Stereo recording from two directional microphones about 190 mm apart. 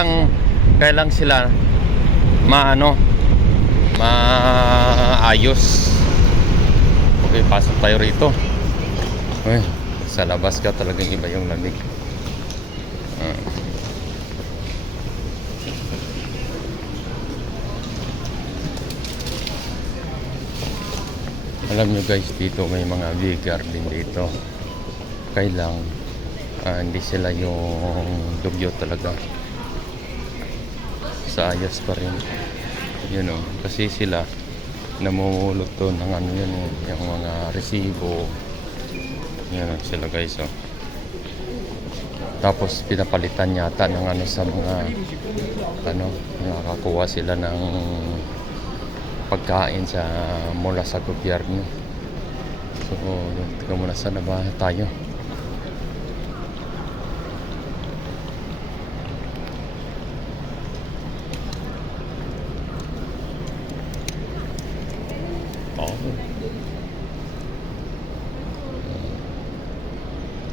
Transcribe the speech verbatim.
kailang sila maano maayos. Okay, pasok tayo rito. Uy, sa labas ka talagang iba yung lamig. uh. Alam nyo guys, dito may mga big garden dito. Kailang uh, hindi sila yung dugyo talaga, sa ayos pa rin, you know, kasi sila namumulot to ng ano yun, yung mga resibo, yan sila guys. Oh. Tapos pinapalitan yata ng ano sa mga ano, nakakuha sila ng pagkain sa mula sa gobyerno. So tingnan muna saan na ba tayo.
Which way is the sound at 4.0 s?
5° left (ahead or behind).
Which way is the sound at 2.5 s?
10° left (ahead or behind).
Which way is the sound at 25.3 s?
20° left (ahead or behind).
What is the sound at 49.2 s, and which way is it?
Speech, 20° left (ahead or behind).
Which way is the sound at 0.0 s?
15° left (ahead or behind).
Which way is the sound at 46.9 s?
25° left (ahead or behind).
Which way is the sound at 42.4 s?
15° left (ahead or behind).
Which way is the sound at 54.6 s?
15° left (ahead or behind).